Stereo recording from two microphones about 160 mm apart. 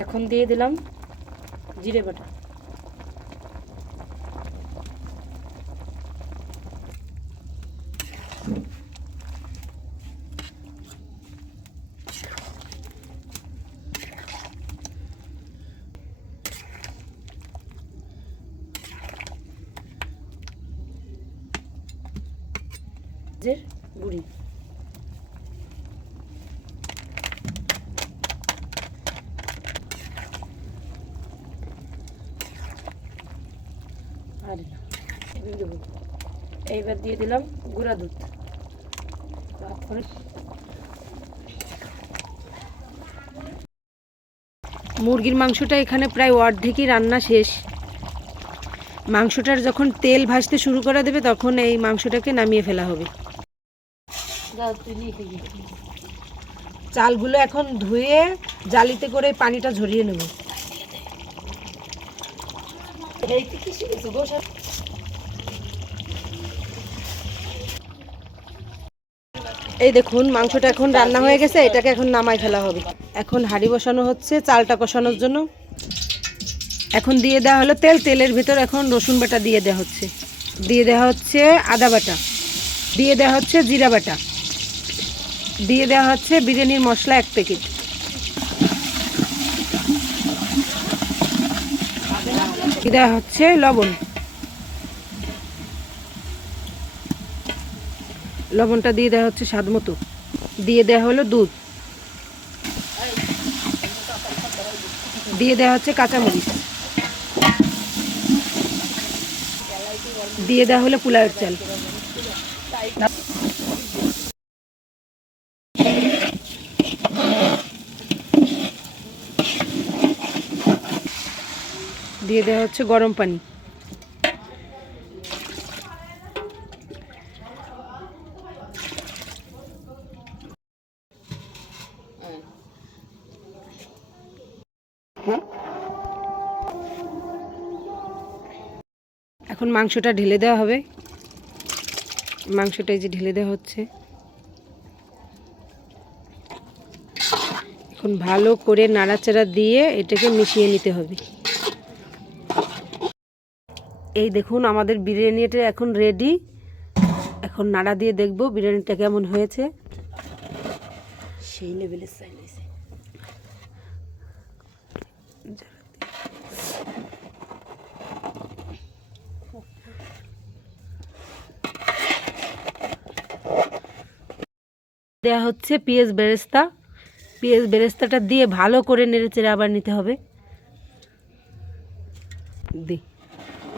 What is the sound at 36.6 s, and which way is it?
Speech, 55° right (ahead or behind).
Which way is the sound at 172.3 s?
55° right (ahead or behind).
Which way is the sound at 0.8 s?
20° right (ahead or behind).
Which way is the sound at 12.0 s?
45° right (ahead or behind).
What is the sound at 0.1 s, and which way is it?
Speech, 60° right (ahead or behind).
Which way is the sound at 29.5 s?
45° right (ahead or behind).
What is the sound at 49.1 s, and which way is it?
Speech, 5° right (ahead or behind).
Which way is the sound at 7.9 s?
50° right (ahead or behind).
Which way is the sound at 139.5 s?
10° right (ahead or behind).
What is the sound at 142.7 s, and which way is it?
Speech, 5° right (ahead or behind).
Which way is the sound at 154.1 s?
10° right (ahead or behind).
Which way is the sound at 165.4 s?
10° right (ahead or behind).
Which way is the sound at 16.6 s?
55° right (ahead or behind).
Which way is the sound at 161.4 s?
50° right (ahead or behind).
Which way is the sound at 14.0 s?
60° right (ahead or behind).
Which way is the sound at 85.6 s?
10° right (ahead or behind).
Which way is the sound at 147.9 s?
Centre (ahead or behind).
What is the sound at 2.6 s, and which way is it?
Boiling, 15° right (ahead or behind).